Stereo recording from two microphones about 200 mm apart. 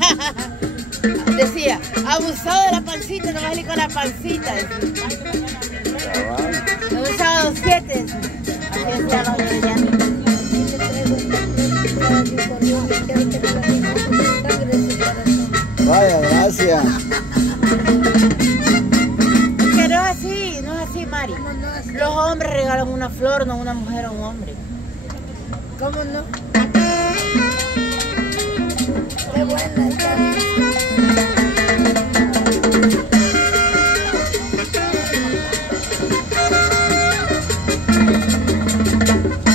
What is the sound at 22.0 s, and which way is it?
Speech, 5° left (ahead or behind).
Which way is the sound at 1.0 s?
45° left (ahead or behind).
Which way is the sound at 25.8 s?
40° left (ahead or behind).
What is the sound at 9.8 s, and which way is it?
Music, 45° left (ahead or behind).